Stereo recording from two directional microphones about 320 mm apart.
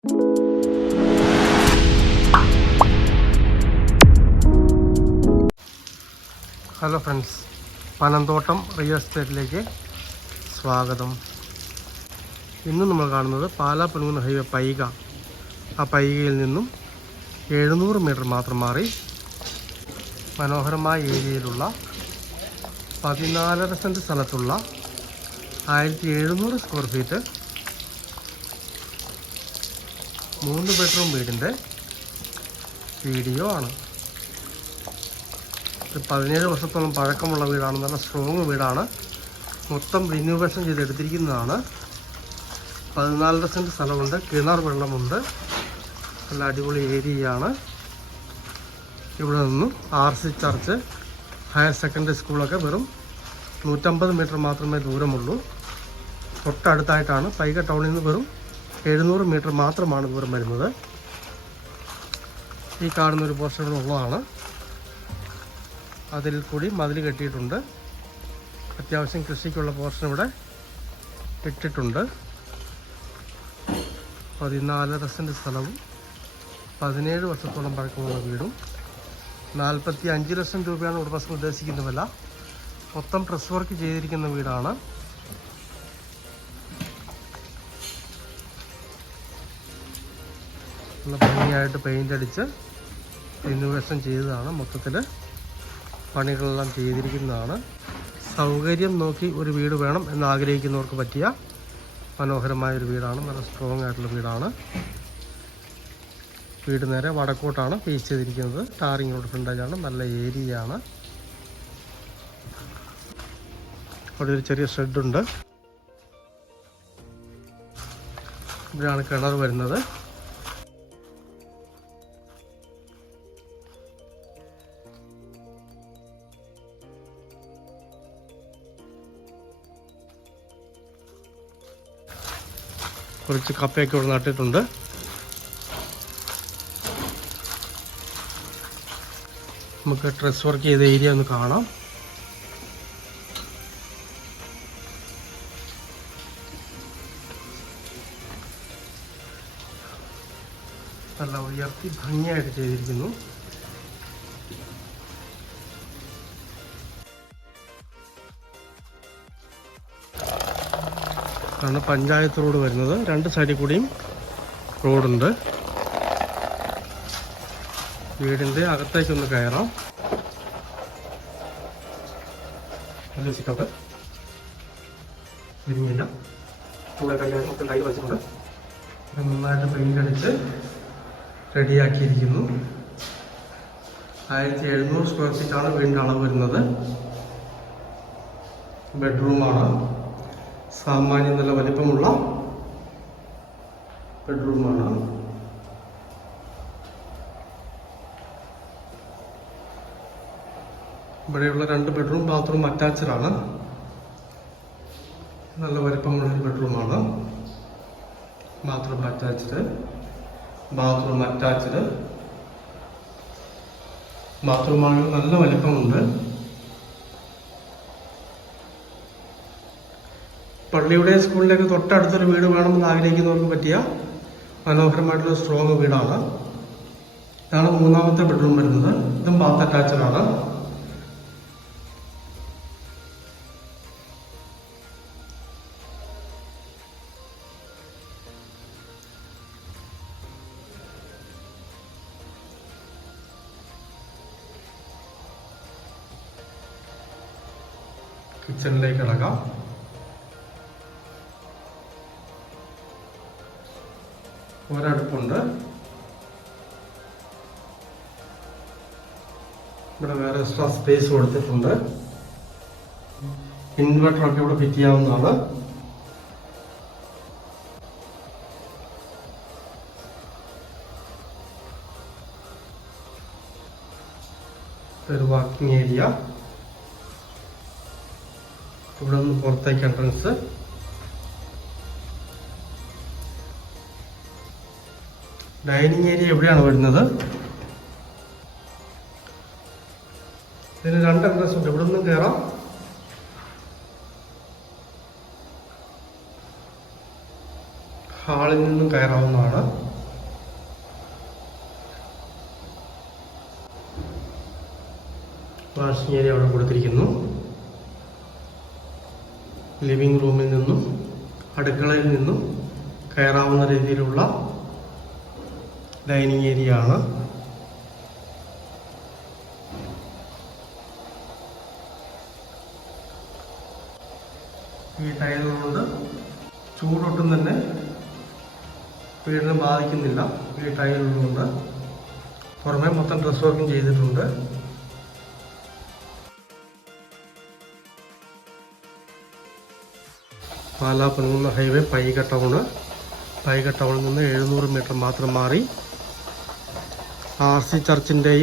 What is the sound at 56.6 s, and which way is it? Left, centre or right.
Speech, centre.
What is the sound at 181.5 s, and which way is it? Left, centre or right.
A man's voice, centre.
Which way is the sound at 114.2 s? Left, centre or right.
Centre.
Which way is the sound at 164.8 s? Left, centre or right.
Centre.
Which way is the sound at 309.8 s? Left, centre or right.
Centre.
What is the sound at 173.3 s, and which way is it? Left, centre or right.
Speech, centre.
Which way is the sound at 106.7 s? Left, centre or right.
Centre.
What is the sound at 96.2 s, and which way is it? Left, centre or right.
Speech, centre.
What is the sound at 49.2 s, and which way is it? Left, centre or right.
Speech, centre.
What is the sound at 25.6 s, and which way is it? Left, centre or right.
Speech, centre.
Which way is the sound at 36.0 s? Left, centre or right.
Centre.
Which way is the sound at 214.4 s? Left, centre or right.
Centre.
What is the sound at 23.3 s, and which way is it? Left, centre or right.
Speech, centre.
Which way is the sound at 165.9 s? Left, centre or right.
Centre.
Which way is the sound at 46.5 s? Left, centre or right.
Centre.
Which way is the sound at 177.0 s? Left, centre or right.
Centre.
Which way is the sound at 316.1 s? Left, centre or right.
Centre.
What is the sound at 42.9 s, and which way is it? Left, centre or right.
Speech, centre.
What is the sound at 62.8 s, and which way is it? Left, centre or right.
Speech, centre.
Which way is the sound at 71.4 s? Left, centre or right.
Centre.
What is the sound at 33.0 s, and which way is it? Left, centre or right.
Speech, centre.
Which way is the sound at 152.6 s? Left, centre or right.
Centre.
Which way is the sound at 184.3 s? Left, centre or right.
Centre.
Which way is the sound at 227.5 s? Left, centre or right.
Centre.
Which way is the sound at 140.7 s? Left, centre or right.
Right.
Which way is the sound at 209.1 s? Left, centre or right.
Centre.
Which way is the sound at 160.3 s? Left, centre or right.
Centre.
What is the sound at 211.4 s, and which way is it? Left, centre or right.
A man's voice, centre.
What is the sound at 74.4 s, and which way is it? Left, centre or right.
A man's voice, centre.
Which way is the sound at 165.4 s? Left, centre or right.
Centre.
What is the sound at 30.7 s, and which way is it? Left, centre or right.
Speech, centre.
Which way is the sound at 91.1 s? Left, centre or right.
Centre.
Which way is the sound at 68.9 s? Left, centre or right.
Centre.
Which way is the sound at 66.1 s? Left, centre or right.
Centre.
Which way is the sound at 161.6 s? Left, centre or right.
Centre.